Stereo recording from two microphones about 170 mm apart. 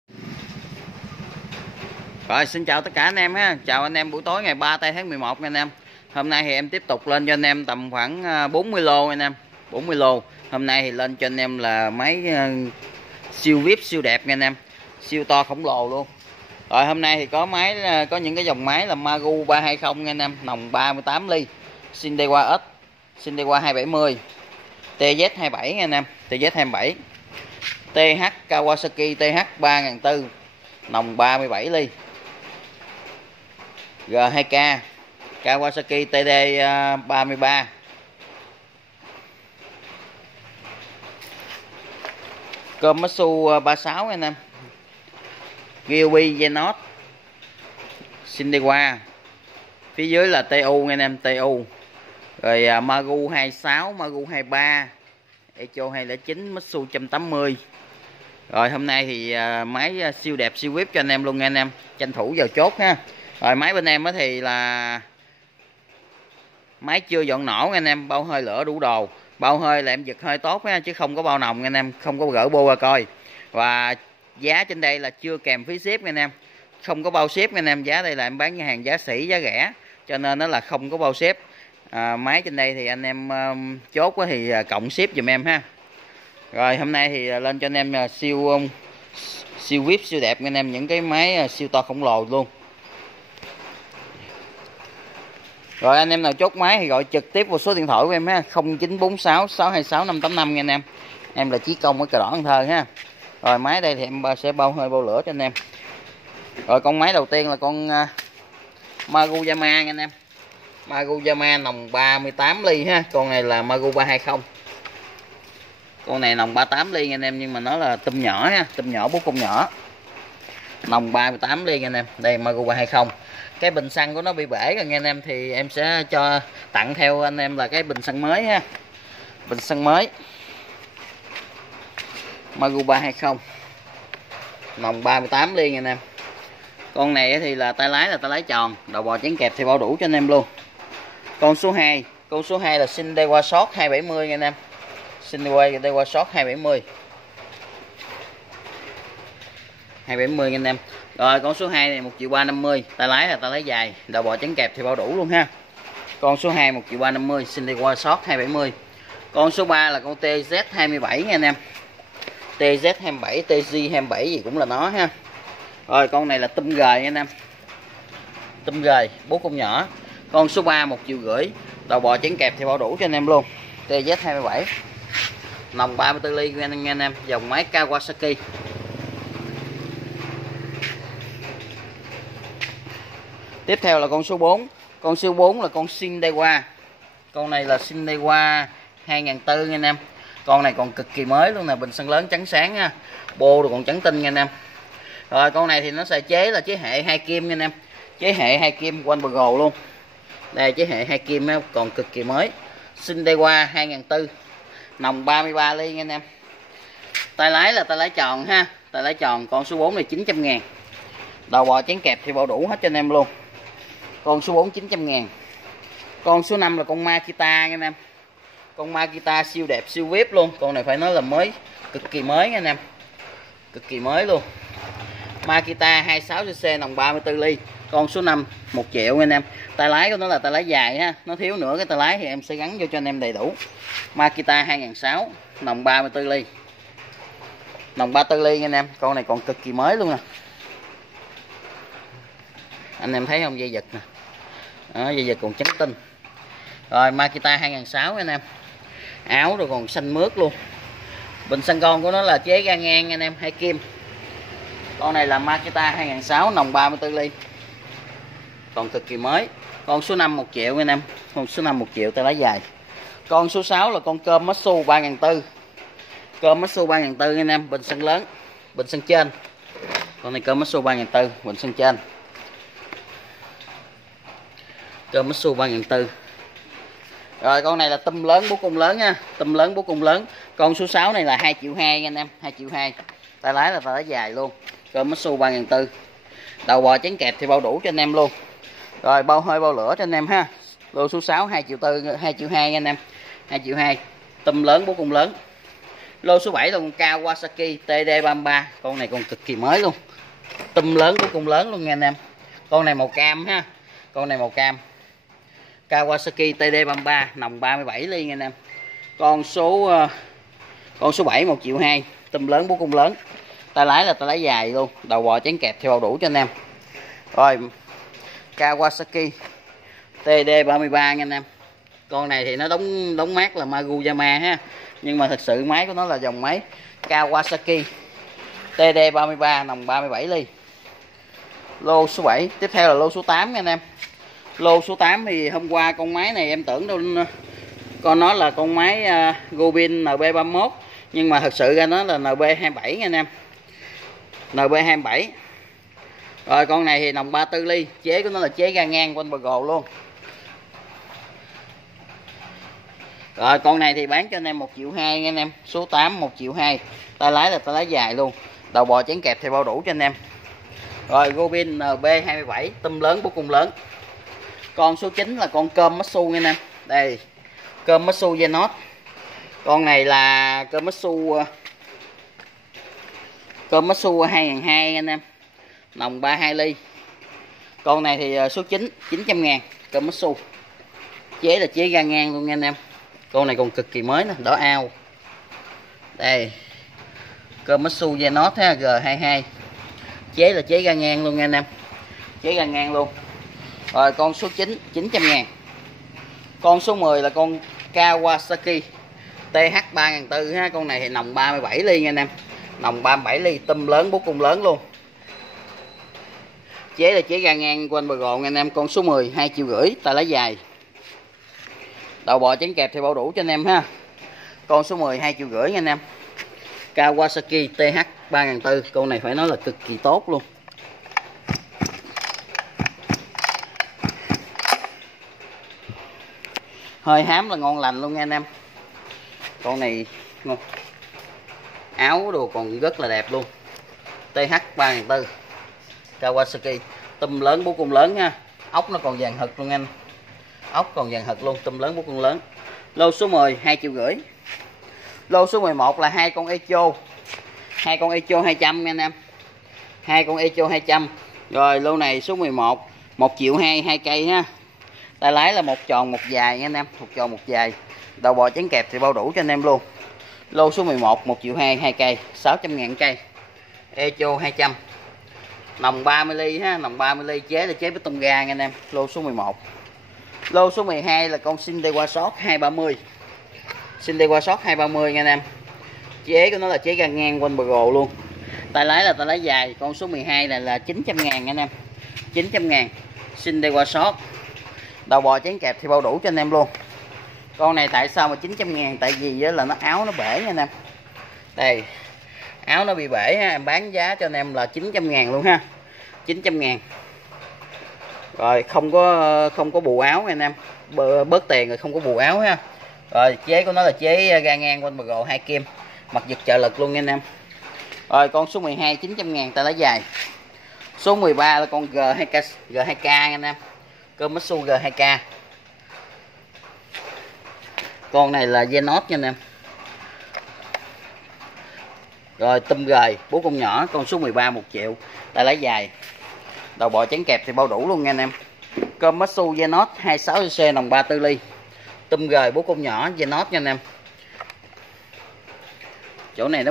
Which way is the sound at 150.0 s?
5° left (ahead or behind).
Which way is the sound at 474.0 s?
Centre (ahead or behind).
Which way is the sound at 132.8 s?
5° left (ahead or behind).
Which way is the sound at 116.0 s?
Centre (ahead or behind).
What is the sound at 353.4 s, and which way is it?
Speech, centre (ahead or behind).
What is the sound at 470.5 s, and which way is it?
Speech, 10° left (ahead or behind).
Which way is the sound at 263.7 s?
5° left (ahead or behind).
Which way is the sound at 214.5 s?
20° left (ahead or behind).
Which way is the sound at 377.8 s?
5° left (ahead or behind).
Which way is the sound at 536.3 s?
Centre (ahead or behind).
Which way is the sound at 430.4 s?
15° left (ahead or behind).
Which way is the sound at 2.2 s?
Centre (ahead or behind).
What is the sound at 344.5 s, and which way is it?
Speech, 5° left (ahead or behind).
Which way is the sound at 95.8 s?
5° left (ahead or behind).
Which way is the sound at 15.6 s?
20° left (ahead or behind).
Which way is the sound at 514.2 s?
Centre (ahead or behind).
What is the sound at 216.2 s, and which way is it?
Speech, 20° left (ahead or behind).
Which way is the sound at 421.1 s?
15° left (ahead or behind).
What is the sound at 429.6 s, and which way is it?
A man's voice, centre (ahead or behind).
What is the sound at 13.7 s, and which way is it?
A man's voice, 5° left (ahead or behind).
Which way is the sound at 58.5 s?
Centre (ahead or behind).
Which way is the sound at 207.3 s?
Centre (ahead or behind).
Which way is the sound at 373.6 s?
15° left (ahead or behind).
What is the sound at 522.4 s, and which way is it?
A man's voice, centre (ahead or behind).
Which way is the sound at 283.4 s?
15° left (ahead or behind).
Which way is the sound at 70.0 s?
10° left (ahead or behind).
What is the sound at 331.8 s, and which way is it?
Speech, 10° left (ahead or behind).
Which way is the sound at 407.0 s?
Centre (ahead or behind).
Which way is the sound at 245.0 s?
5° left (ahead or behind).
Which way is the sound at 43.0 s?
5° left (ahead or behind).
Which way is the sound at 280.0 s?
5° left (ahead or behind).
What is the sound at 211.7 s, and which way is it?
Speech, 5° left (ahead or behind).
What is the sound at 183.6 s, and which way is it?
Speech, 10° left (ahead or behind).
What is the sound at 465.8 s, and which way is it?
A man's voice, centre (ahead or behind).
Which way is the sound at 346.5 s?
Centre (ahead or behind).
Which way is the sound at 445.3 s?
10° left (ahead or behind).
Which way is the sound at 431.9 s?
Centre (ahead or behind).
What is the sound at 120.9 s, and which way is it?
Speech, centre (ahead or behind).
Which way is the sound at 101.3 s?
15° left (ahead or behind).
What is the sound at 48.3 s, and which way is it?
Speech, centre (ahead or behind).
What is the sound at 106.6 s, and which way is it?
Speech, 5° left (ahead or behind).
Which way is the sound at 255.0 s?
5° left (ahead or behind).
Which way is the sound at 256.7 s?
5° right (ahead or behind).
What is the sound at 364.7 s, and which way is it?
Speech, centre (ahead or behind).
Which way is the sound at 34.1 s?
Centre (ahead or behind).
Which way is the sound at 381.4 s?
Centre (ahead or behind).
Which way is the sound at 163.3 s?
Centre (ahead or behind).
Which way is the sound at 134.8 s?
Centre (ahead or behind).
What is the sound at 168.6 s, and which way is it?
Speech, centre (ahead or behind).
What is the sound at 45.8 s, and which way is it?
Speech, 5° left (ahead or behind).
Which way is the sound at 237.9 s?
Centre (ahead or behind).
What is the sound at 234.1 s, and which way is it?
Speech, 5° left (ahead or behind).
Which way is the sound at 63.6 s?
Centre (ahead or behind).